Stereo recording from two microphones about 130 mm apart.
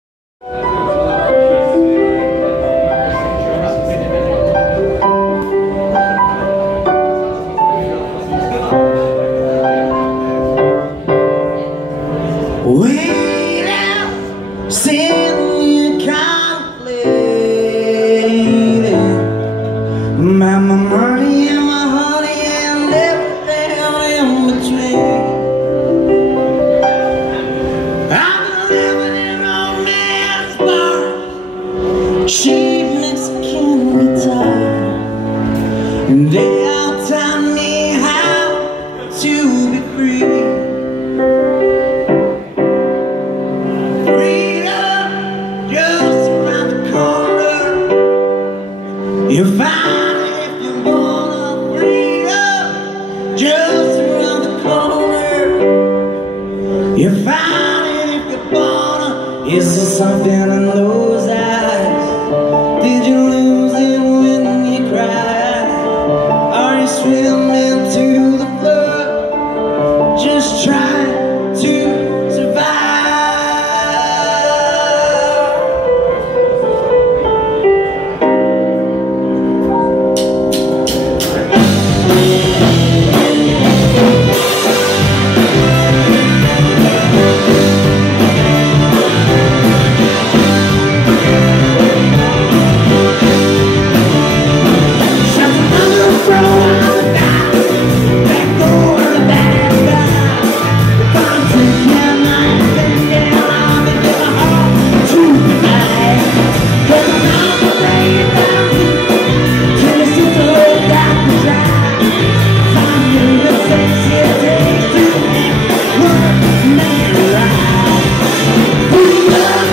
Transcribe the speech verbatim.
Way down, sitting contemplating my money and my honey and everything in between. I've been living in romance bars, cheap Mexican guitar, and they all taught me how to be free. You find if you wanna freedom just around the corner. You find it if you're born. Is there something in those eyes? Did you lose it when you cried? Are you swimming to the flood, just trying to survive?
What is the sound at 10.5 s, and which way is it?
Music, 70° left (ahead or behind).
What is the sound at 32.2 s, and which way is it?
Music, 65° left (ahead or behind).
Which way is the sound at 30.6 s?
70° left (ahead or behind).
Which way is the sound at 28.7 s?
65° left (ahead or behind).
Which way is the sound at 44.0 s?
60° left (ahead or behind).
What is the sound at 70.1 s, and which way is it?
Music, 60° left (ahead or behind).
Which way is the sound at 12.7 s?
90° left.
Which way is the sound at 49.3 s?
60° left (ahead or behind).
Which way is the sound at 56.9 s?
60° left (ahead or behind).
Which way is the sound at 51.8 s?
60° left (ahead or behind).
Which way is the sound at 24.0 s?
65° left (ahead or behind).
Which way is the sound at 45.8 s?
60° left (ahead or behind).